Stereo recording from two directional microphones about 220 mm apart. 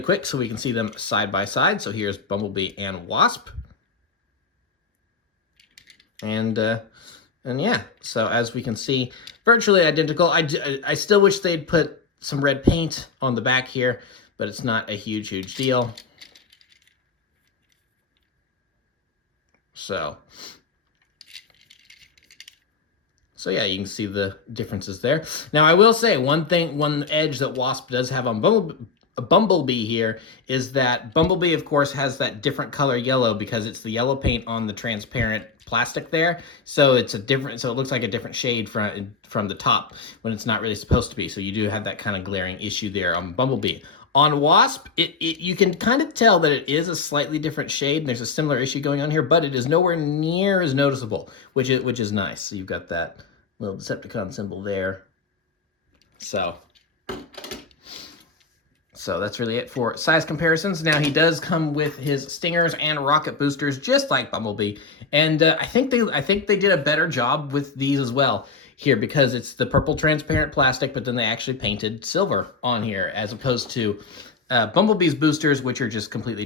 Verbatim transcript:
quick so we can see them side by side. So here's Bumblebee and Wasp. And, uh, and yeah, so as we can see, virtually identical. I, I still wish they'd put some red paint on the back here, but it's not a huge, huge deal. So, so yeah, you can see the differences there. Now, I will say one thing, one edge that Wasp does have on Bumblebee, Bumblebee here is that Bumblebee, of course, has that different color yellow because it's the yellow paint on the transparent plastic there. So it's a different, so it looks like a different shade from, from the top when it's not really supposed to be. So you do have that kind of glaring issue there on Bumblebee. On Wasp, it, it you can kind of tell that it is a slightly different shade, and there's a similar issue going on here, but it is nowhere near as noticeable, which is, which is nice. So you've got that little Decepticon symbol there. So... So that's really it for size comparisons. Now, he does come with his stingers and rocket boosters, just like Bumblebee. And uh, I think they I think they did a better job with these as well here, because it's the purple transparent plastic, but then they actually painted silver on here, as opposed to uh, Bumblebee's boosters, which are just completely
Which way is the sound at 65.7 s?
20° left (ahead or behind).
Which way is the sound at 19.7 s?
20° left (ahead or behind).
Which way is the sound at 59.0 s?
15° left (ahead or behind).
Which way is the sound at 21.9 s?
Centre (ahead or behind).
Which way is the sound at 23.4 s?
20° left (ahead or behind).